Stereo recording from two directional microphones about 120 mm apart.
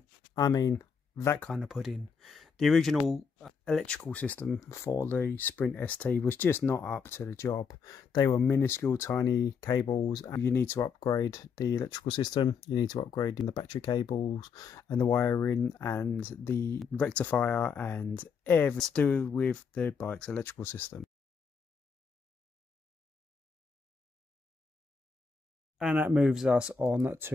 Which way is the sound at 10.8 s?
30° left (ahead or behind).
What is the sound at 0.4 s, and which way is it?
Speech, 30° left (ahead or behind).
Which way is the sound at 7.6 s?
30° left (ahead or behind).